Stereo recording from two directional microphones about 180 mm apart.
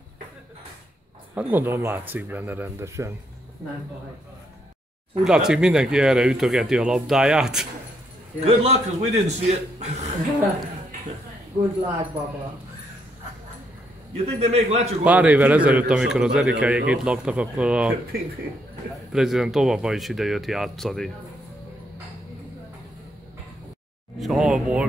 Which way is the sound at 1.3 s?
10° right (ahead or behind).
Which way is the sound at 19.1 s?
Centre (ahead or behind).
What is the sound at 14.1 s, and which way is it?
A man's voice, 35° right (ahead or behind).